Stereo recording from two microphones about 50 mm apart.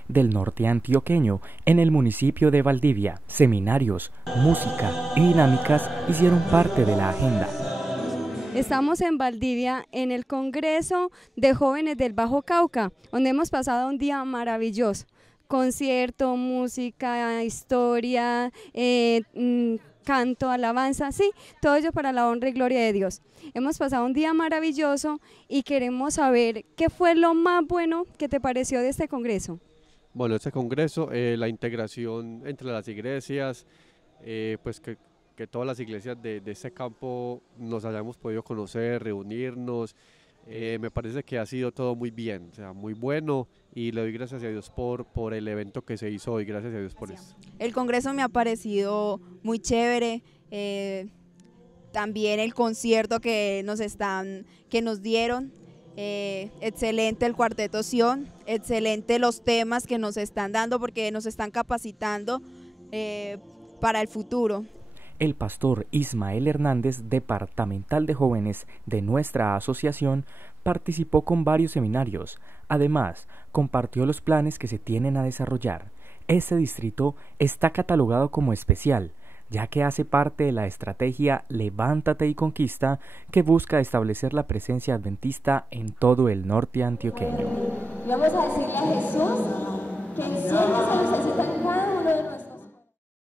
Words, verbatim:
del norte antioqueño en el municipio de Valdivia. Seminarios, música y dinámicas hicieron parte de la agenda. Estamos en Valdivia en el Congreso de Jóvenes del Bajo Cauca, donde hemos pasado un día maravilloso. Concierto, música, historia, eh, canto, alabanza, sí, todo ello para la honra y gloria de Dios. Hemos pasado un día maravilloso y queremos saber qué fue lo más bueno que te pareció de este congreso. Bueno, este congreso, eh, la integración entre las iglesias, eh, pues que, que todas las iglesias de, de este campo nos hayamos podido conocer, reunirnos, eh, me parece que ha sido todo muy bien, o sea, muy bueno, y le doy gracias a Dios por, por el evento que se hizo hoy, gracias a Dios por eso. El congreso me ha parecido muy chévere, eh, también el concierto que nos, están, que nos dieron, eh, excelente el Cuarteto Sion, excelente los temas que nos están dando porque nos están capacitando eh, para el futuro. El pastor Ismael Hernández, departamental de jóvenes de nuestra asociación, participó con varios seminarios. Además, compartió los planes que se tienen a desarrollar. Este distrito está catalogado como especial, ya que hace parte de la estrategia Levántate y Conquista, que busca establecer la presencia adventista en todo el norte antioqueño. Vamos a decirle a Jesús que encienda esa luz en cada uno de nosotros.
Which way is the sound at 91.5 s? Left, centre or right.
Left.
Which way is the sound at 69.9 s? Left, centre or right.
Right.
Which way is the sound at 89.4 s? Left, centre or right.
Left.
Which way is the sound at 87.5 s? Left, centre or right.
Left.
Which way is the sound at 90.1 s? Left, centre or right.
Left.